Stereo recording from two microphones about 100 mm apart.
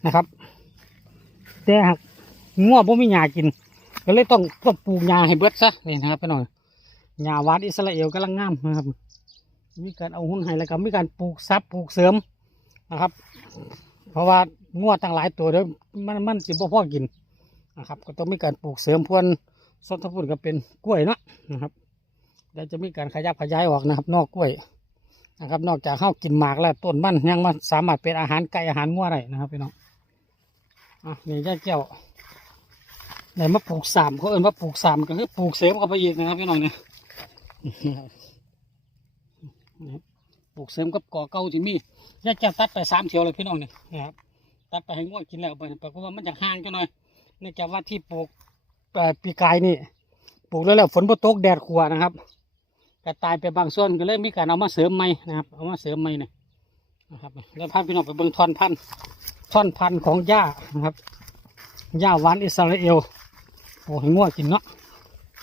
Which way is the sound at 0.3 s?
10° left (ahead or behind).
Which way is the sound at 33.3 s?
25° left (ahead or behind).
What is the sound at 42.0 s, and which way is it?
Speech, 55° left (ahead or behind).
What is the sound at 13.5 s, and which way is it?
A man's voice, 35° left (ahead or behind).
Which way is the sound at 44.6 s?
90° left.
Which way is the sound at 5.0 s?
50° left (ahead or behind).